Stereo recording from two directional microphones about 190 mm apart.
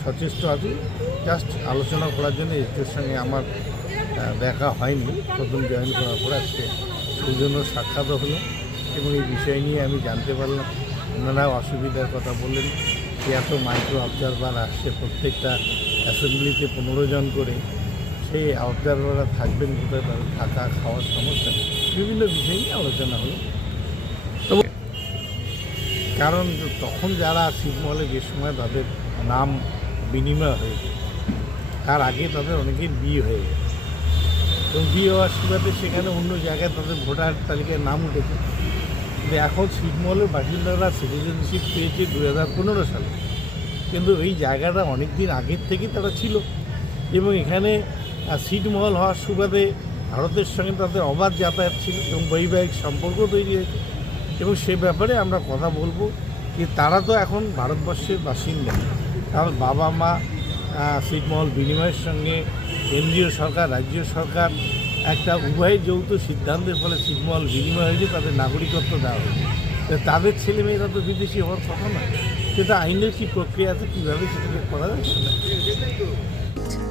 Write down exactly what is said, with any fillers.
সচেষ্ট আছি। জাস্ট আলোচনা করার জন্য এদের সঙ্গে আমার দেখা হয়নি, প্রথম জয়েন করার পর আজকে সেই জন্য সাক্ষাৎ হলো এবং এই বিষয় নিয়ে আমি জানতে পারলাম। ওনারা অসুবিধার কথা বললেন যে এত মাইক্রো অবজারভার আসছে, প্রত্যেকটা অ্যাসেম্বলিতে পনেরো জন করে, সেই অবজারভাররা থাকবেন কোথায়, তাদের থাকা খাওয়ার সমস্যা, বিভিন্ন বিষয় নিয়ে আলোচনা হলো। কারণ তখন যারা ছিটমহলে যে সময় তাদের নাম বিনিময় হয়েছে, তার আগে তাদের অনেকের বিয়ে হয়ে গেছে এবং বিয়ে হওয়ার সুবাদে সেখানে অন্য জায়গায় তাদের ভোটার তালিকায় নাম উঠেছে। কিন্তু এখন ছিটমহলের বাসিন্দারা সিটিজেনশিপ পেয়েছে দু হাজার পনেরো সালে, কিন্তু এই জায়গাটা অনেক দিন আগের থেকেই তারা ছিল এবং এখানে ছিটমহল হওয়ার সুবাদে ভারতের সঙ্গে তাদের অবাধ যাতায়াত ছিল এবং বৈবাহিক সম্পর্ক তৈরি হয়েছে এবং সে ব্যাপারে আমরা কথা বলবো যে তারা তো এখন ভারতবর্ষের বাসিন্দা, তার বাবা মা ছিটমহল বিনিময়ের সঙ্গে কেন্দ্রীয় সরকার রাজ্য সরকার একটা উভয় যৌথ সিদ্ধান্তের ফলে ছিটমহল বিনিময় হয়েছে, তাদের নাগরিকত্ব দেওয়া হয়েছে। তাদের ছেলেমেয়েরা তো বিদেশি হওয়ার কথা না, সেটা আইনের কী প্রক্রিয়া আছে, কীভাবে সেটাকে করা যায়।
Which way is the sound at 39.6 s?
30° left (ahead or behind).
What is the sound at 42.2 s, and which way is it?
Speech, 25° left (ahead or behind).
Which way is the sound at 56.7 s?
20° left (ahead or behind).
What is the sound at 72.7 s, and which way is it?
Speech, 25° left (ahead or behind).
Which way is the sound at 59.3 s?
25° left (ahead or behind).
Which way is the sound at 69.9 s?
25° left (ahead or behind).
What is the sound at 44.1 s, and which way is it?
Speech, 25° left (ahead or behind).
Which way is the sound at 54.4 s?
25° left (ahead or behind).